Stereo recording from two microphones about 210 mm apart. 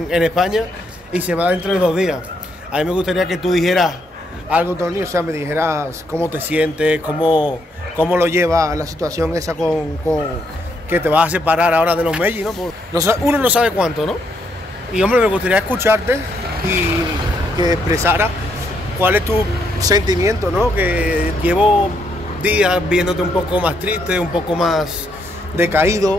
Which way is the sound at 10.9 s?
10° right (ahead or behind).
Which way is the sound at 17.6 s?
15° right (ahead or behind).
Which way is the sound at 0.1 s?
5° right (ahead or behind).